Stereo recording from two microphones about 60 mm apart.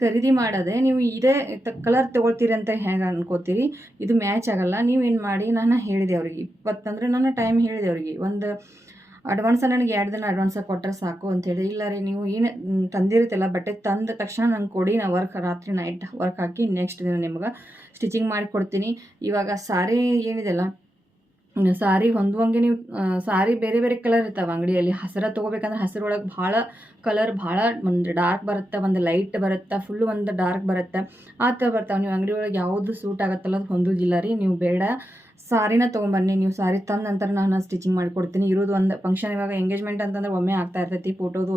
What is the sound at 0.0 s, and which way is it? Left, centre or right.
A woman's voice, right.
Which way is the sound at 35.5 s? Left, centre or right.
Right.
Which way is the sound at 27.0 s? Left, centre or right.
Centre.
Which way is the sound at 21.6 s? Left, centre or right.
Right.